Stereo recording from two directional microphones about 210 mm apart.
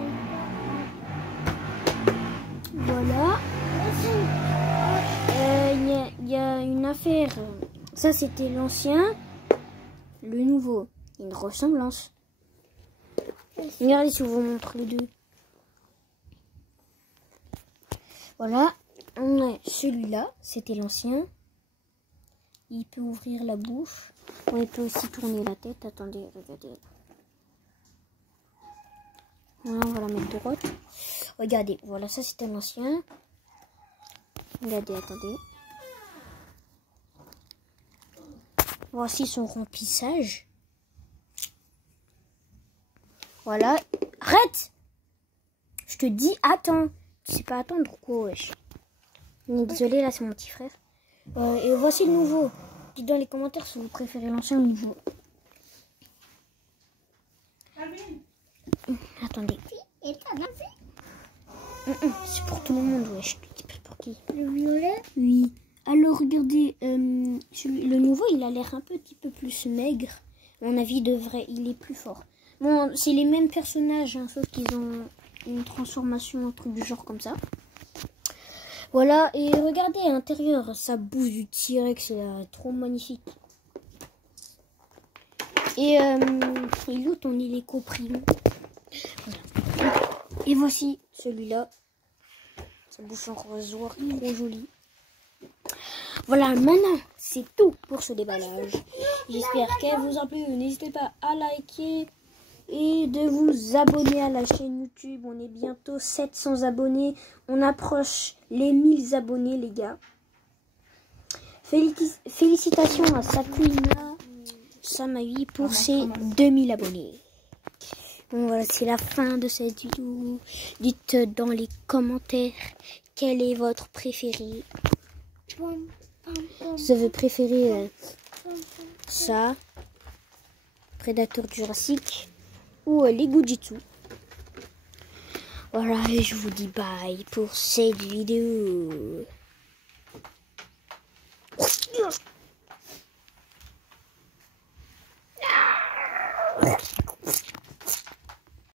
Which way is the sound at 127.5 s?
15° right (ahead or behind).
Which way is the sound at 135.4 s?
5° left (ahead or behind).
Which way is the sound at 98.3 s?
35° left (ahead or behind).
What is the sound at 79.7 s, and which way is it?
A woman's voice, 25° left (ahead or behind).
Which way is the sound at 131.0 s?
40° left (ahead or behind).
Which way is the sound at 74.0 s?
20° left (ahead or behind).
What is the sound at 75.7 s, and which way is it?
Speech, 35° left (ahead or behind).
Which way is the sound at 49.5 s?
15° right (ahead or behind).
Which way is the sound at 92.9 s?
10° right (ahead or behind).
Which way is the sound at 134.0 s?
50° right (ahead or behind).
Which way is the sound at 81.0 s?
50° left (ahead or behind).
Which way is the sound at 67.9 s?
25° left (ahead or behind).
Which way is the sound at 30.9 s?
35° left (ahead or behind).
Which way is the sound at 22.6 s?
30° left (ahead or behind).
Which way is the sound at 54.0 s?
5° left (ahead or behind).